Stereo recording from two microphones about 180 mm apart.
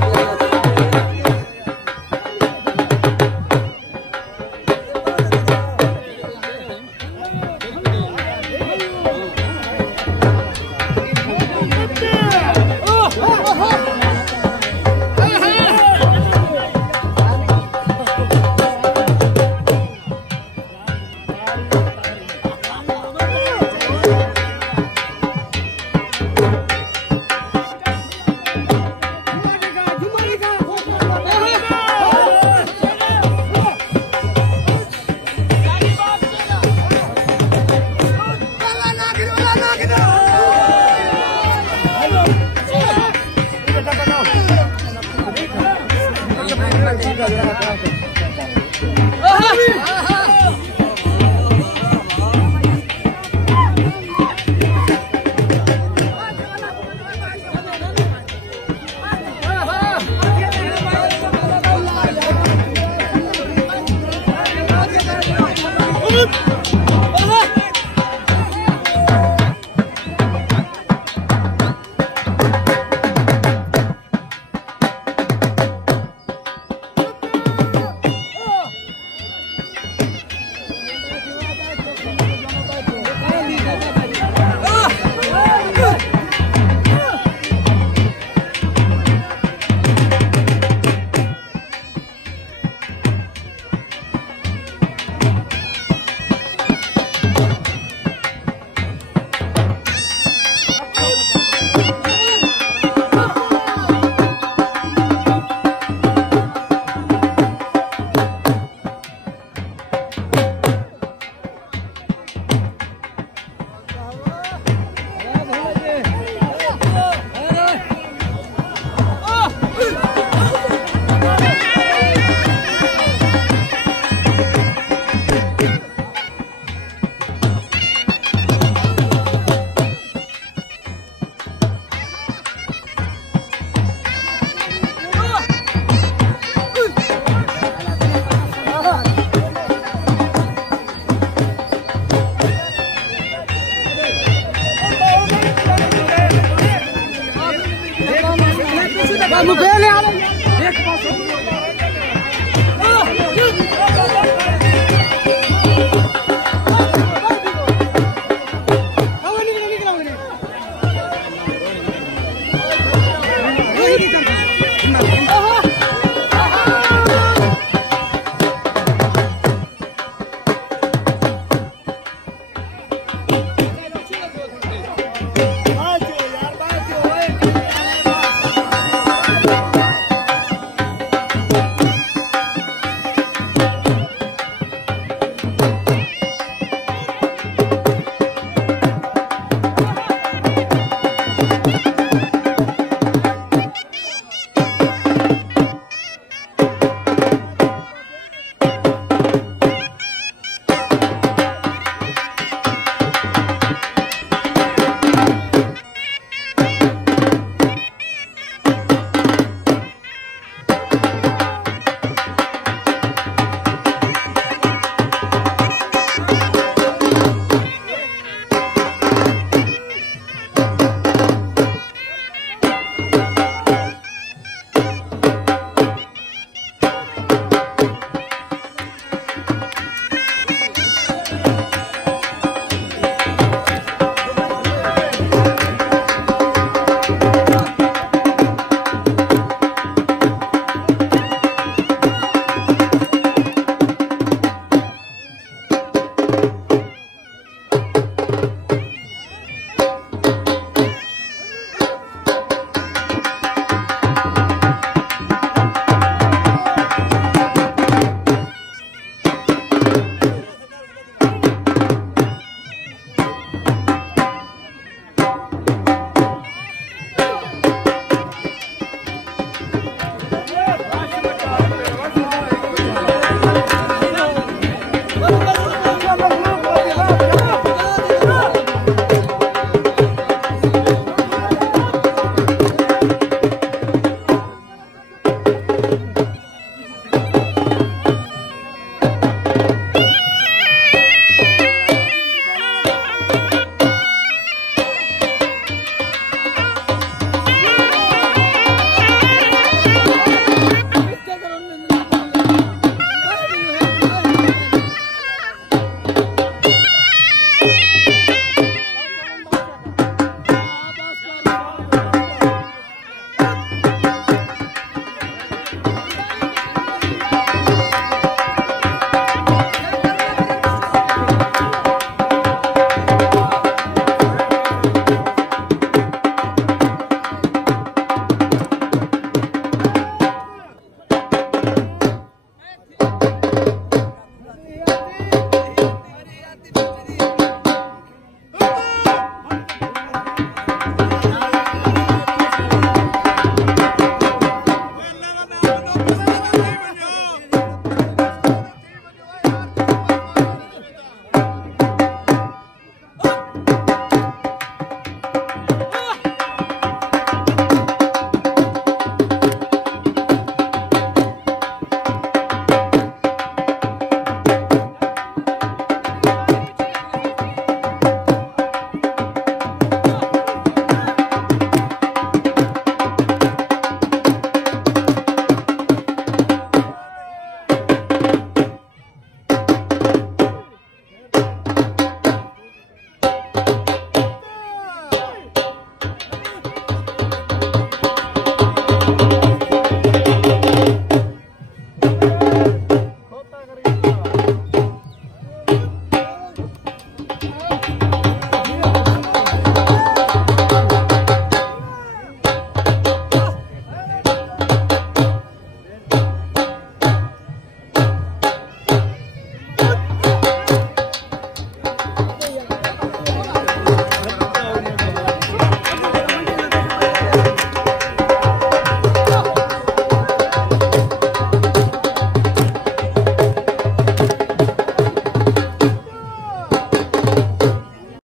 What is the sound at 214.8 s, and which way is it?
Music, 10° right (ahead or behind).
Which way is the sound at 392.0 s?
15° right (ahead or behind).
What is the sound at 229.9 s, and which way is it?
Music, 15° left (ahead or behind).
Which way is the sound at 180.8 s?
Centre (ahead or behind).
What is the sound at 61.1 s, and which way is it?
Music, 45° left (ahead or behind).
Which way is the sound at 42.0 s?
45° left (ahead or behind).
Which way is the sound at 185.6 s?
20° right (ahead or behind).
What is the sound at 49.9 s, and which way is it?
Music, 25° right (ahead or behind).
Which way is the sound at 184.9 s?
10° right (ahead or behind).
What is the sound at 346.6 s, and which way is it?
Music, 40° left (ahead or behind).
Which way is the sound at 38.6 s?
25° right (ahead or behind).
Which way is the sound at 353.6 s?
10° left (ahead or behind).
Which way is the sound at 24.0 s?
20° left (ahead or behind).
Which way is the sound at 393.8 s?
35° right (ahead or behind).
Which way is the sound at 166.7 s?
25° left (ahead or behind).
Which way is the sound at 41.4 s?
30° left (ahead or behind).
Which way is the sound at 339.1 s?
10° right (ahead or behind).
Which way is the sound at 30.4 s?
25° left (ahead or behind).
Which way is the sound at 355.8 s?
Centre (ahead or behind).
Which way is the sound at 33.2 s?
35° left (ahead or behind).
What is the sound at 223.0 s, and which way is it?
Music, 10° right (ahead or behind).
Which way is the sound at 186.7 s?
5° right (ahead or behind).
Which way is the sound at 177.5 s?
20° left (ahead or behind).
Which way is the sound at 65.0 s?
40° left (ahead or behind).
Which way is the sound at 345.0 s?
40° left (ahead or behind).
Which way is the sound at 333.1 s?
25° right (ahead or behind).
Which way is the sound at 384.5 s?
25° left (ahead or behind).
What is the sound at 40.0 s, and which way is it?
Music, 45° left (ahead or behind).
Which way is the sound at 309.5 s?
25° right (ahead or behind).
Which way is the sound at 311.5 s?
10° right (ahead or behind).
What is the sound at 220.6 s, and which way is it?
Music, 20° right (ahead or behind).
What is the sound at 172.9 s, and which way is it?
Music, 35° left (ahead or behind).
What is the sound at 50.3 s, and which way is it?
Music, 45° left (ahead or behind).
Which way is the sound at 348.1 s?
15° left (ahead or behind).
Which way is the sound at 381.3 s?
15° right (ahead or behind).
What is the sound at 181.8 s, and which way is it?
Music, 20° left (ahead or behind).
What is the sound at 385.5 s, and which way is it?
Music, 35° right (ahead or behind).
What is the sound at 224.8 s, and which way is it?
Music, 10° right (ahead or behind).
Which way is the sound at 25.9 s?
10° left (ahead or behind).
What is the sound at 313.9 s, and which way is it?
Music, 10° right (ahead or behind).